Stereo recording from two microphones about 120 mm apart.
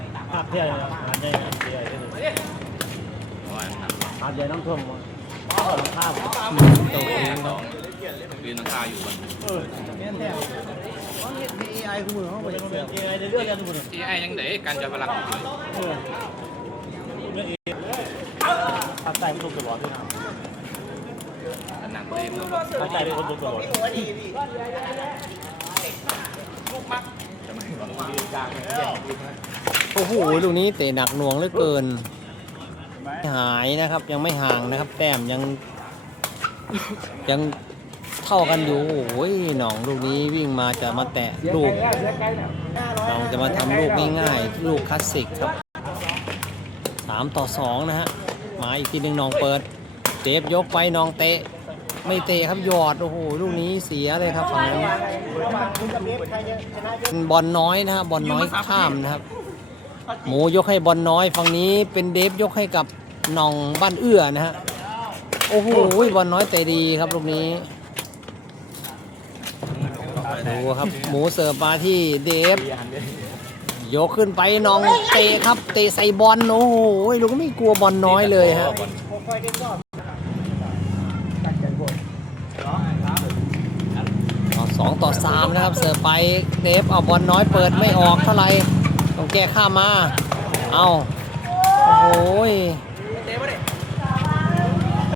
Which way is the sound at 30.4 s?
40° left (ahead or behind).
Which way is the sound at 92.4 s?
45° left (ahead or behind).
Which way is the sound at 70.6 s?
45° left (ahead or behind).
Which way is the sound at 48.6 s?
45° left (ahead or behind).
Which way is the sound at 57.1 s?
40° left (ahead or behind).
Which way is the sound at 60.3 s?
45° left (ahead or behind).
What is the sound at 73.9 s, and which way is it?
Speech, 45° left (ahead or behind).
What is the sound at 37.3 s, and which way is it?
Speech, 45° left (ahead or behind).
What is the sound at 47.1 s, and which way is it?
Speech, 45° left (ahead or behind).